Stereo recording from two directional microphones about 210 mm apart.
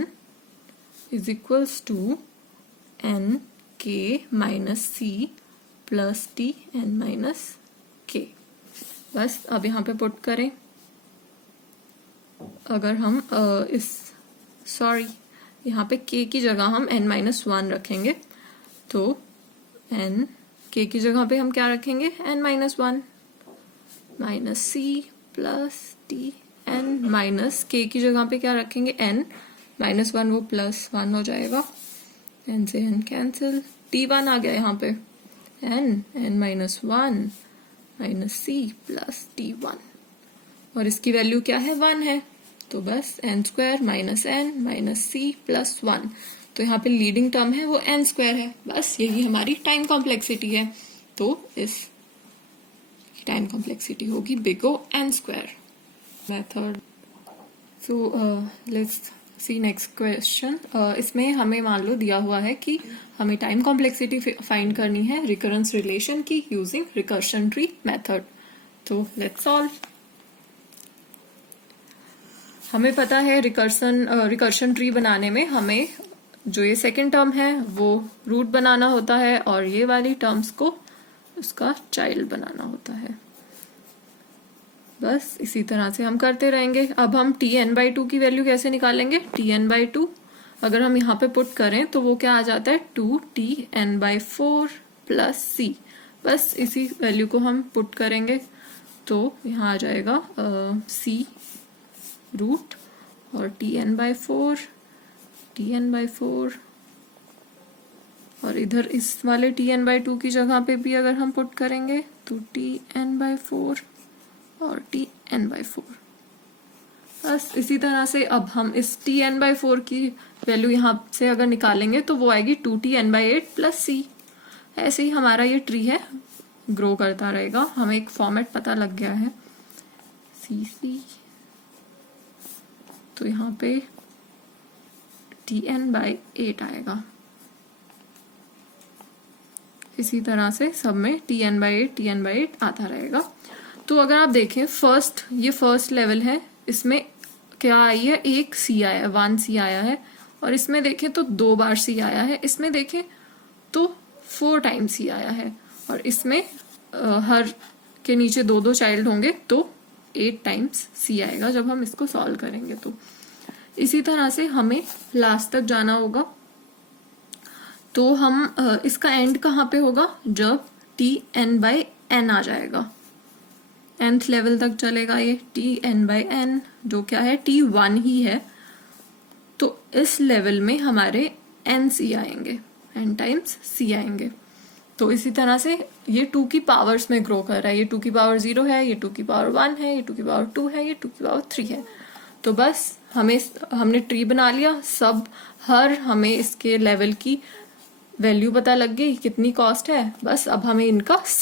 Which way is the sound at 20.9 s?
90° left.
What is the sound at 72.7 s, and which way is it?
Speech, 55° left (ahead or behind).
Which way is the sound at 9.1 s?
50° left (ahead or behind).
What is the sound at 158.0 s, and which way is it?
A woman's voice, 55° left (ahead or behind).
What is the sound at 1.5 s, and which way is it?
Speech, 50° left (ahead or behind).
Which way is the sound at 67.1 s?
45° left (ahead or behind).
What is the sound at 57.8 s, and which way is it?
Speech, 45° left (ahead or behind).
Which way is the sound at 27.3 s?
50° left (ahead or behind).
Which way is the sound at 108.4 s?
65° left (ahead or behind).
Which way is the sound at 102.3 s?
55° left (ahead or behind).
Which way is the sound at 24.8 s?
50° left (ahead or behind).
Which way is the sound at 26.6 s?
90° left.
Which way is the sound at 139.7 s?
65° left (ahead or behind).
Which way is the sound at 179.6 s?
50° left (ahead or behind).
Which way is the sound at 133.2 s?
65° left (ahead or behind).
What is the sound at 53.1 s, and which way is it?
Speech, 45° left (ahead or behind).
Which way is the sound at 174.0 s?
55° left (ahead or behind).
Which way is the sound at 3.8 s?
50° left (ahead or behind).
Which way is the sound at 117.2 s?
65° left (ahead or behind).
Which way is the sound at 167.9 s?
55° left (ahead or behind).